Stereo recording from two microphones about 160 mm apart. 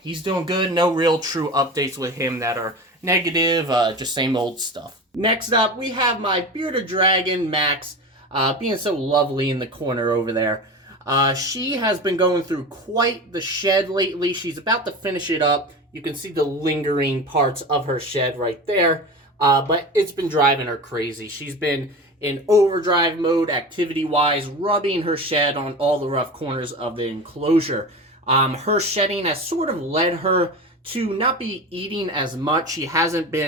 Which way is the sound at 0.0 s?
30° right (ahead or behind).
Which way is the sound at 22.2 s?
20° right (ahead or behind).